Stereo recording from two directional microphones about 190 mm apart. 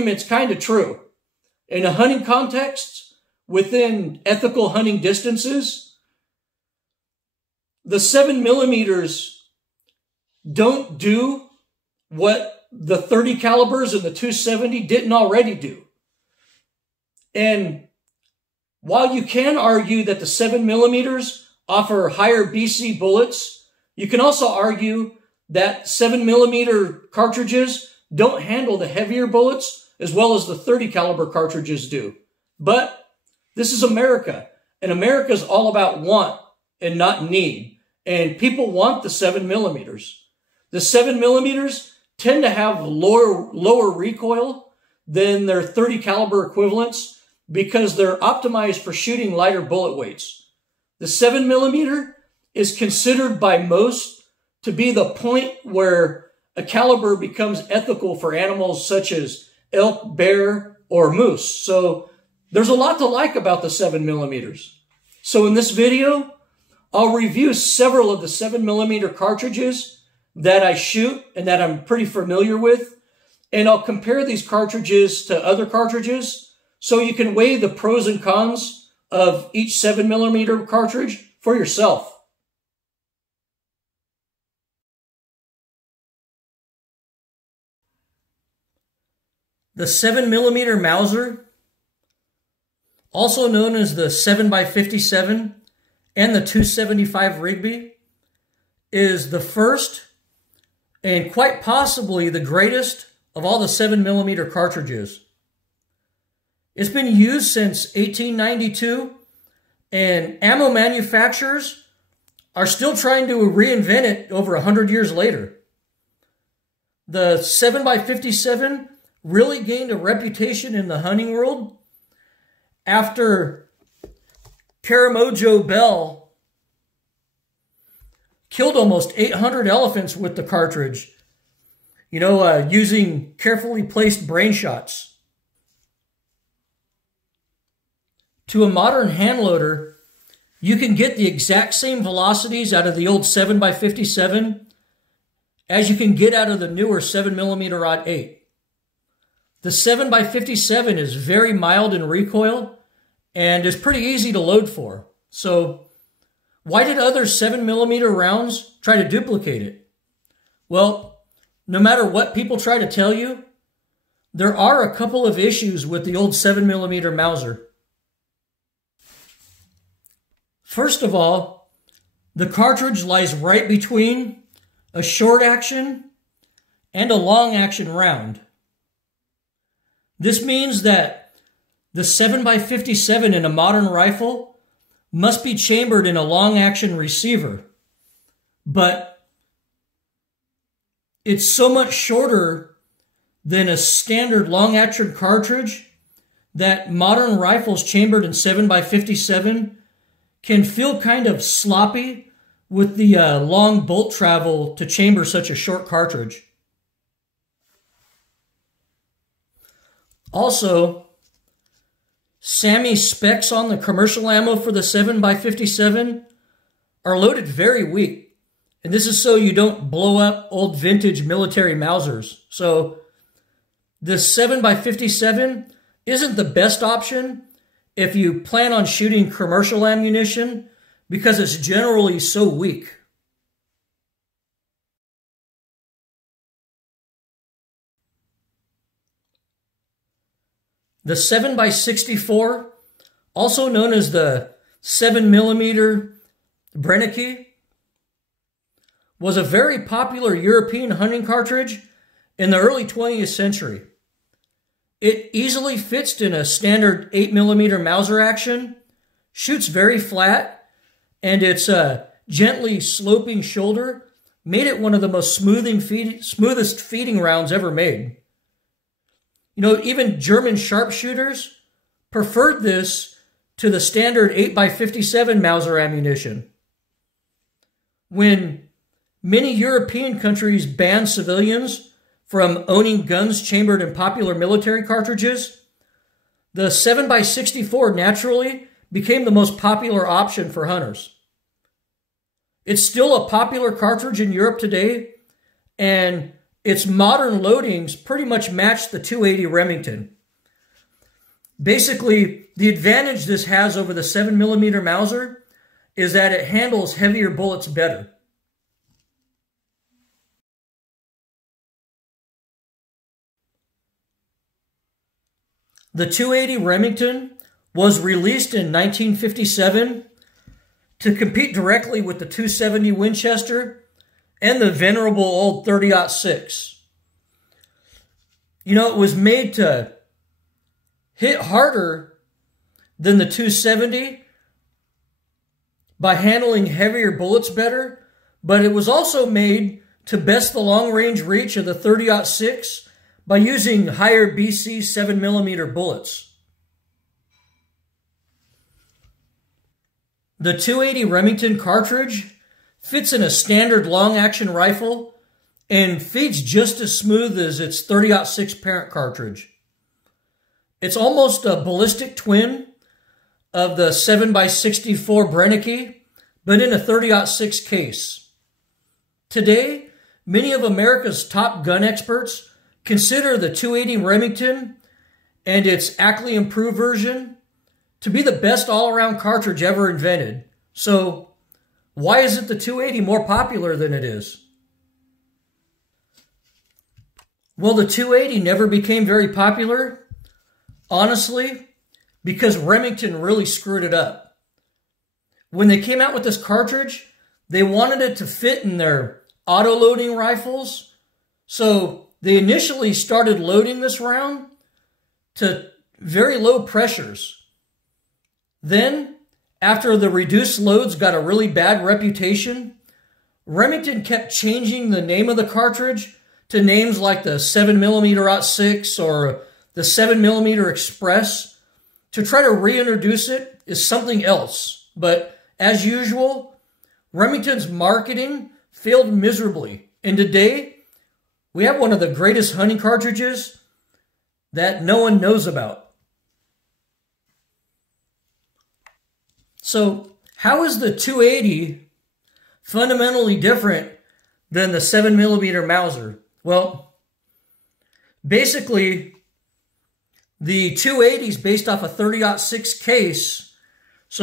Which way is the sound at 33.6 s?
Centre (ahead or behind).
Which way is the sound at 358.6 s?
20° left (ahead or behind).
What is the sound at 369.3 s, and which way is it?
Speech, 20° left (ahead or behind).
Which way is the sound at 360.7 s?
20° left (ahead or behind).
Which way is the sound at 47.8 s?
5° right (ahead or behind).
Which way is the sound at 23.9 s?
5° right (ahead or behind).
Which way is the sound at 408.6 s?
20° left (ahead or behind).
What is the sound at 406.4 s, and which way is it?
Speech, 20° left (ahead or behind).